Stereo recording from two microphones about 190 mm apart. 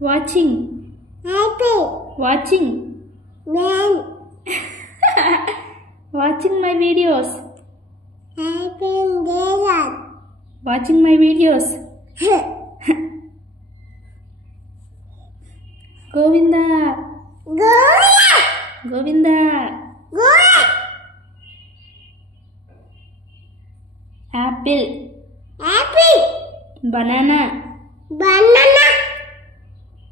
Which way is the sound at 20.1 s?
20° right (ahead or behind).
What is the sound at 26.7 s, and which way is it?
A woman's voice, 40° right (ahead or behind).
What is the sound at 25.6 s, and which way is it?
A child's voice, 10° right (ahead or behind).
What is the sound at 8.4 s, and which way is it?
Child singing, 10° right (ahead or behind).